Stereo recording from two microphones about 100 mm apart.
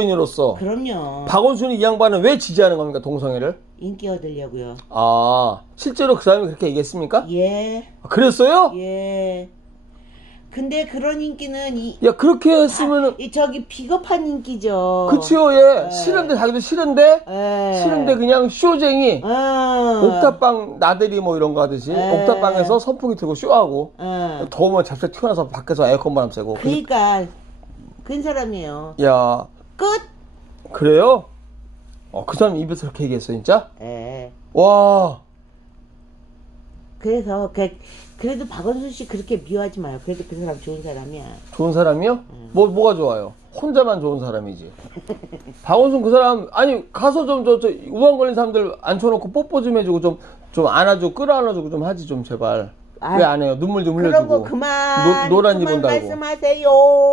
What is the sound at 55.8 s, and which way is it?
A woman's voice, 25° left (ahead or behind).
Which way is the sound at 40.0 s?
65° left (ahead or behind).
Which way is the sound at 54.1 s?
30° left (ahead or behind).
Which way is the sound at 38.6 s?
40° left (ahead or behind).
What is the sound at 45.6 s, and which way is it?
A man's voice, 20° right (ahead or behind).